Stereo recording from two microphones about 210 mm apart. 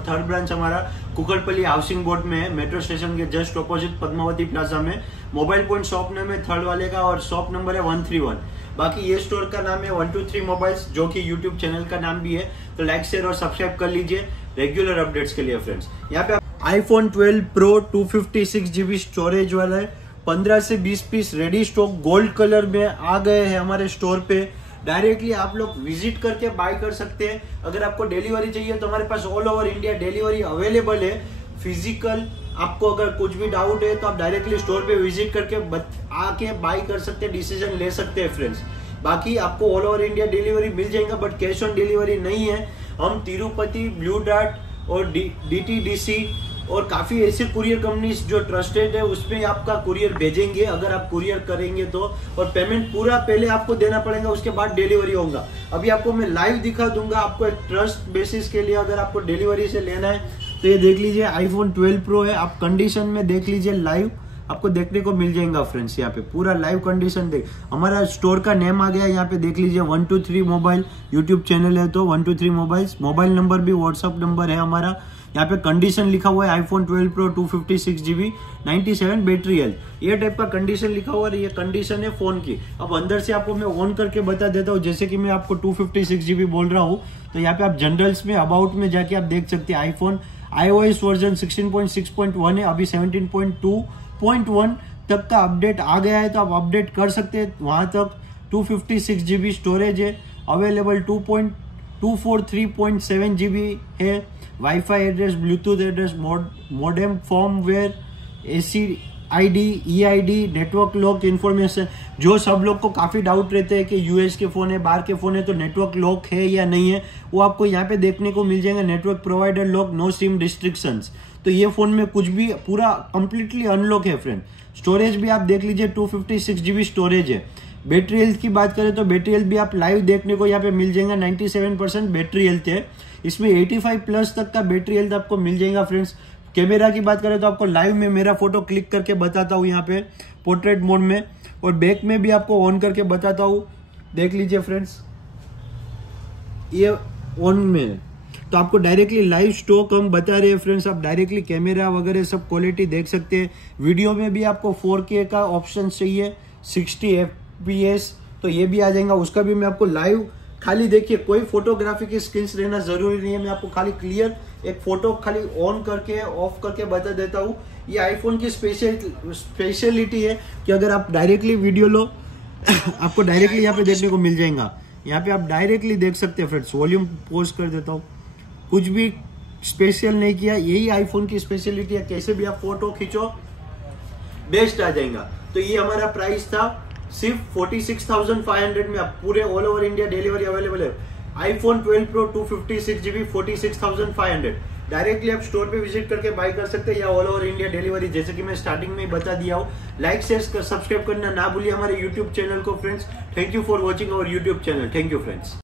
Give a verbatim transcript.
Third branch हमारा Kukatpally housing board में है, मेट्रो स्टेशन के जस्ट ऑपोजिट पद्मावती प्लाजा में। मोबाइल पॉइंट शॉप नेम है थर्ड वाले का और शॉप नंबर है वन थ्री वन। बाकी ये स्टोर का नाम है वन टू थ्री मोबाइल्स, जो कि यूट्यूब चैनल का नाम भी है। तो लाइक शेयर और सब्सक्राइब कर लीजिए रेगुलर अपडेट्स के लिए फ्रेंड्स। यहाँ पे iPhone twelve pro to fifty six GB storage वाला है, पंद्रह से बीस piece ready stock gold colour में आ गए हैं हमारे स्टोर पे। डायरेक्टली आप लोग विजिट करके बाय कर सकते हैं। अगर आपको डिलीवरी चाहिए तो हमारे पास all over India delivery available है। फिजिकल आपको अगर कुछ भी डाउट है तो आप डायरेक्टली स्टोर पे विजिट करके आके बाय कर सकते हैं, डिसीजन ले सकते हैं फ्रेंड्स। बाकी आपको ऑल ओवर इंडिया डिलीवरी मिल जाएगा, बट कैश ऑन डिलीवरी नहीं है। हम तिरुपति, ब्लू डार्ट और डीटीडीसी और काफी ऐसी कुरियर कंपनीज जो ट्रस्टेड है उसमें आपका कुरियर भेजेंगे अगर आप कुरियर करेंगे तो। और पेमेंट पूरा पहले आपको देना पड़ेगा, उसके बाद डिलीवरी होगा। अभी आपको मैं लाइव दिखा दूंगा। आपको एक ट्रस्ट बेसिस के लिए अगर आपको डिलीवरी से लेना है तो ये देख लीजिए आईफोन ट्वेल्व प्रो है, आप कंडीशन में देख लीजिए, लाइव आपको देखने को मिल जाएगा फ्रेंड्स। यहाँ पे पूरा लाइव कंडीशन देख, हमारा स्टोर का नेम आ गया यहाँ पे देख लीजिए, one two three mobile YouTube channel है तो one two three mobiles. Mobile number भी व्हाट्सअप नंबर है हमारा। यहाँ पे कंडीशन लिखा हुआ है iPhone twelve pro to fifty six GB ninety seven battery health, ये टाइप का कंडीशन लिखा हुआ है। ये कंडीशन है फोन की। अब अंदर से आपको मैं ऑन करके बता देता हूँ। जैसे कि मैं आपको टू फिफ्टी सिक्स जीबी बोल रहा हूँ तो यहाँ पे आप जनरल्स में अबाउट में जाके आप देख सकते हैं iPhone iOS version sixteen point six point one है, अभी seventeen point two point one तक का अपडेट आ गया है तो आप अपडेट कर सकते हैं। वहां तक to fifty six GB storage है available, two point two four three point seven GB है, wifi address, Bluetooth address, modem, firmware, AC ID, EID, network lock information. जो सब लोग को काफी डाउट रहते हैं कि यूएस के फोन है, बाहर के फोन है तो नेटवर्क लॉक है या नहीं है, वो आपको यहाँ पे देखने को मिल जाएगा। Network provider lock, no SIM restrictions. तो ये फोन में कुछ भी पूरा कंप्लीटली अनलॉक है फ्रेंड। स्टोरेज भी आप देख लीजिए to fifty six GB storage है। बैटरी हेल्थ की बात करें तो बैटरी हेल्थ भी आप लाइव देखने को यहाँ पे मिल जाएगा, ninety seven percent battery health है। इसमें एटी फाइव प्लस तक का बैटरी हेल्थ आपको मिल जाएगा फ्रेंड्स। कैमरा की बात करें तो आपको लाइव में मेरा फोटो क्लिक करके बताता हूँ यहाँ पे पोर्ट्रेट मोड में, और बैक में भी आपको ऑन करके बताता हूँ। देख लीजिए फ्रेंड्स, ये ऑन में तो आपको डायरेक्टली लाइव स्टॉक हम बता रहे हैं फ्रेंड्स। आप डायरेक्टली कैमरा वगैरह सब क्वालिटी देख सकते हैं। वीडियो में भी आपको फोर के का ऑप्शन चाहिए, सिक्सटी एफ पी एस तो ये भी आ जाएगा, उसका भी मैं आपको लाइव। खाली देखिए, कोई फोटोग्राफी की स्किल्स रहना जरूरी नहीं है, मैं आपको खाली क्लियर एक फोटो खाली ऑन करके ऑफ करके बता देता हूँ। ये आईफोन की स्पेशल स्पेशलिटी है कि अगर आप डायरेक्टली वीडियो लो आपको डायरेक्टली यहाँ पे देखने को मिल जाएगा। यहाँ पे आप डायरेक्टली देख सकते हैं फ्रेंड्स। वॉल्यूम पोस्ट कर देता हूँ, कुछ भी स्पेशल नहीं किया, यही आईफोन की स्पेशलिटी है। कैसे भी आप फोटो खींचो बेस्ट आ जाएगा। तो ये हमारा प्राइस था सिर्फ forty six thousand five hundred में। आप पूरे all over India delivery available है। IPhone twelve pro to fifty six GB forty six thousand five hundred. Directly आप स्टोर पे विजिट करके बाय कर सकते हैं या ऑल ओवर इंडिया डिलीवरी, जैसे कि मैं स्टार्टिंग में ही बता दिया हूँ। लाइक शेयर सब्सक्राइब करना ना भूलिए हमारे यूट्यूब चैनल को friends. Thank you for watching our YouTube channel. Thank you friends.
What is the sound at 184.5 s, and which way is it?
Speech, centre (ahead or behind).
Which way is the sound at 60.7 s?
15° right (ahead or behind).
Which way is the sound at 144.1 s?
30° right (ahead or behind).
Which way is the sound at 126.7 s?
30° right (ahead or behind).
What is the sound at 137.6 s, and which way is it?
Speech, 50° right (ahead or behind).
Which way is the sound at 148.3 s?
45° right (ahead or behind).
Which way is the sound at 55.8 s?
Centre (ahead or behind).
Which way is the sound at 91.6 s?
40° right (ahead or behind).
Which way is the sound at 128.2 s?
30° right (ahead or behind).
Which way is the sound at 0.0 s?
5° right (ahead or behind).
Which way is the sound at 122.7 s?
30° right (ahead or behind).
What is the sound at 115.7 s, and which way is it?
Speech, 15° right (ahead or behind).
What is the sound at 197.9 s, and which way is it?
Speech, 5° right (ahead or behind).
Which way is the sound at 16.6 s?
Centre (ahead or behind).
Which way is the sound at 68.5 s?
15° right (ahead or behind).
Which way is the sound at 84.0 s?
15° right (ahead or behind).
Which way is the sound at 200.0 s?
5° right (ahead or behind).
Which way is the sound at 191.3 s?
5° right (ahead or behind).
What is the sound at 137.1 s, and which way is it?
Speech, 30° right (ahead or behind).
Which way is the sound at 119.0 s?
30° right (ahead or behind).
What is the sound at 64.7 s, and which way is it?
A man's voice, 15° right (ahead or behind).